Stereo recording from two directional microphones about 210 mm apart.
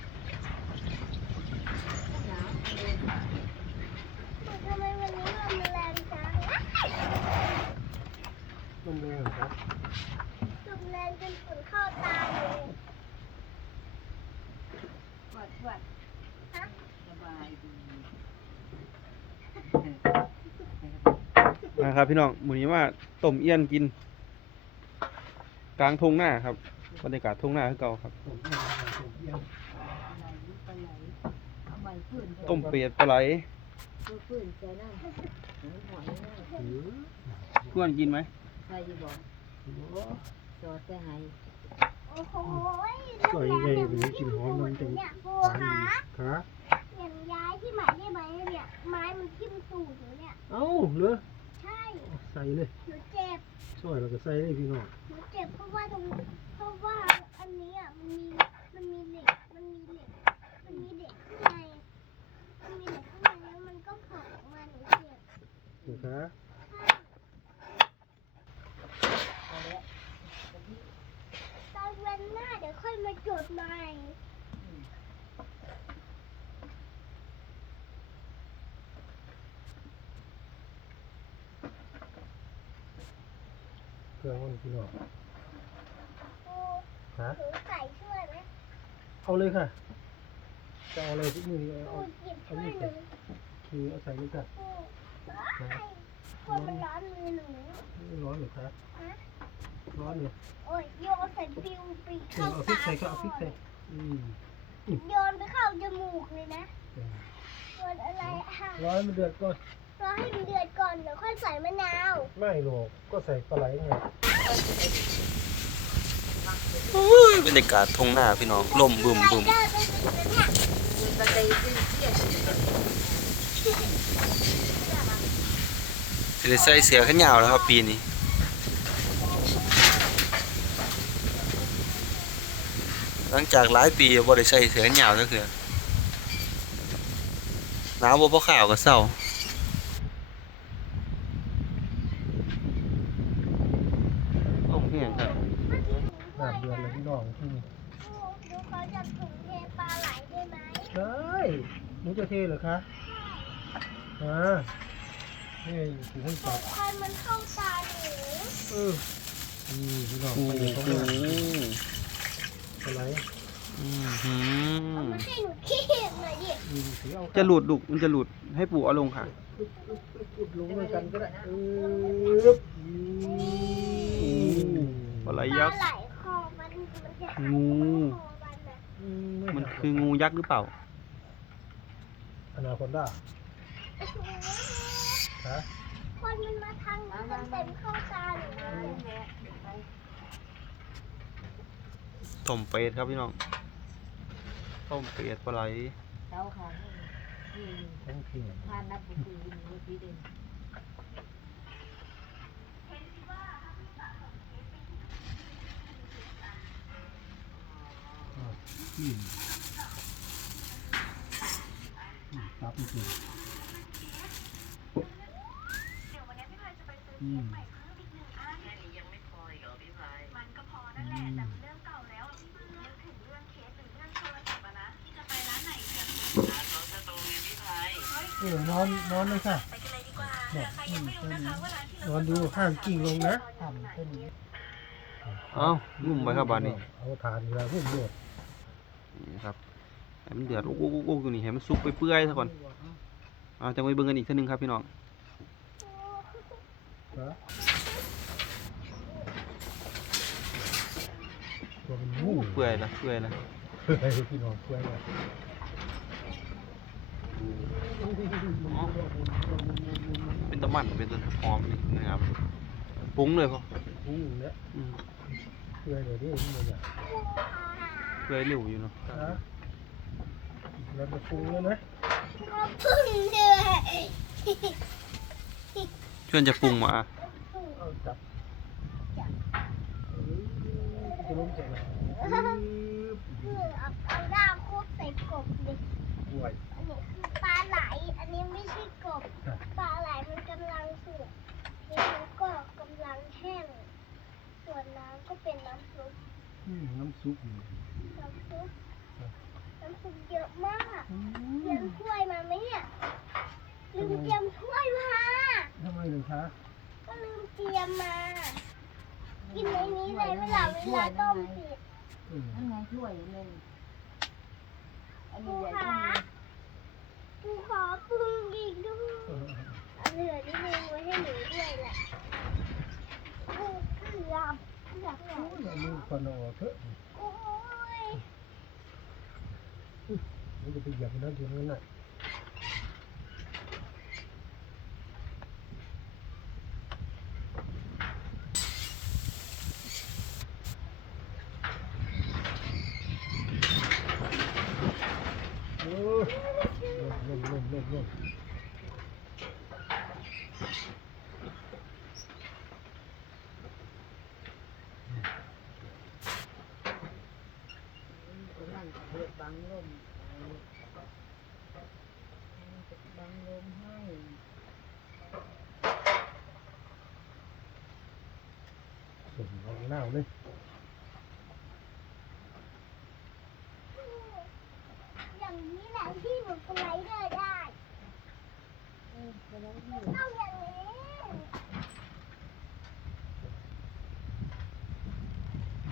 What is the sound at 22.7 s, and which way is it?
Speech, 5° right (ahead or behind).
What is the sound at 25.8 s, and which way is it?
Speech, 5° left (ahead or behind).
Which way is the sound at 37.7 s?
10° left (ahead or behind).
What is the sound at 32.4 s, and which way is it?
Speech, centre (ahead or behind).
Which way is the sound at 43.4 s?
25° left (ahead or behind).